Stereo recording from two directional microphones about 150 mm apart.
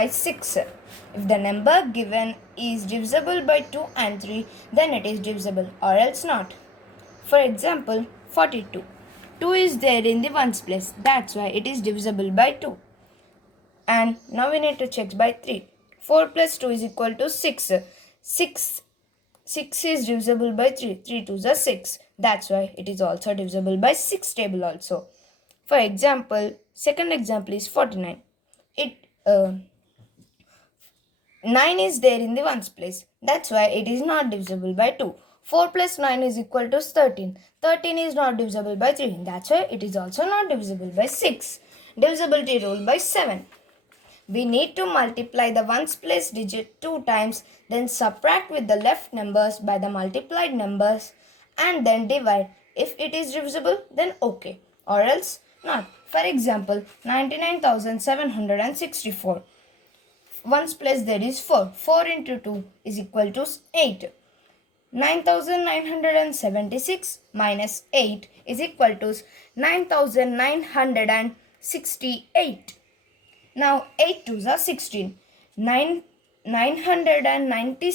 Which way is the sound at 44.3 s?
55° left (ahead or behind).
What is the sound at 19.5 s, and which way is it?
A woman's voice, 45° left (ahead or behind).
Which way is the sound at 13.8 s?
45° left (ahead or behind).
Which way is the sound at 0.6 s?
45° left (ahead or behind).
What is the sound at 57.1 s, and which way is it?
A woman's voice, 50° left (ahead or behind).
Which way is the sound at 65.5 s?
45° left (ahead or behind).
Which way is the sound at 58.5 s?
50° left (ahead or behind).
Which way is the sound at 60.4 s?
45° left (ahead or behind).